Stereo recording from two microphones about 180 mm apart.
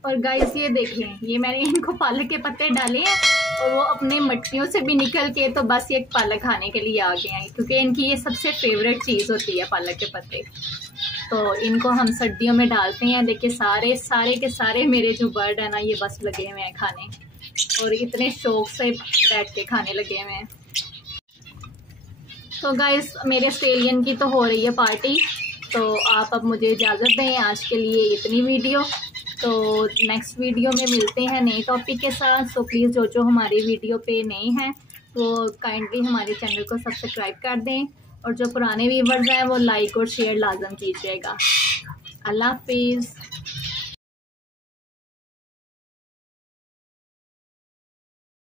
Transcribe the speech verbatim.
और गाइस ये देखें, ये मैंने इनको पालक के पत्ते डाले हैं और वो अपने मटकियों से भी निकल के तो बस ये पालक खाने के लिए आ गए हैं, क्योंकि इनकी ये सबसे फेवरेट चीज़ होती है पालक के पत्ते। तो इनको हम सर्दियों में डालते हैं। देखिए सारे सारे के सारे मेरे जो बर्ड है ना, ये बस लगे हुए हैं खाने, और इतने शौक से बैठ के खाने लगे हुए हैं। तो गाइस मेरे ऑस्ट्रेलियन की तो हो रही है पार्टी, तो आप अब मुझे इजाज़त दें। आज के लिए इतनी वीडियो, तो नेक्स्ट वीडियो में मिलते हैं नए टॉपिक के साथ। सो प्लीज़ जो जो हमारी वीडियो पे नए हैं वो काइंडली हमारे चैनल को सब्सक्राइब कर दें, और जो पुराने व्यूअर्स हैं वो लाइक और शेयर लाजम कीजिएगा। अल्लाह हाफिज़।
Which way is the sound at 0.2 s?
20° left (ahead or behind).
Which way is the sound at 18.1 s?
30° left (ahead or behind).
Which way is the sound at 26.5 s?
20° left (ahead or behind).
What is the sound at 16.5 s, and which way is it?
A woman's voice, 25° left (ahead or behind).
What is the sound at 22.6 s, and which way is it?
A woman's voice, 20° left (ahead or behind).